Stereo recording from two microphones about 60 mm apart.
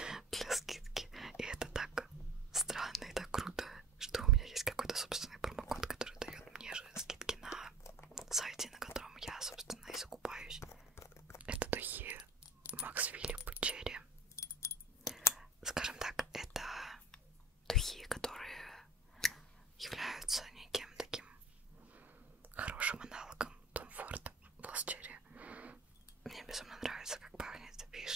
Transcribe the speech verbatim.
для скидки. И это так странно и так круто, что у меня есть какой-то собственный промокод, который дает мне же скидки на сайте, на котором я, собственно, и закупаюсь. Это духи Макс Филипп Черри. Скажем так, это духи, которые являются неким таким хорошим аналогом Том Форд Блост Черри. Мне безумно нравится, как пахнет вишня.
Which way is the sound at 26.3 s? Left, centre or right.
Centre.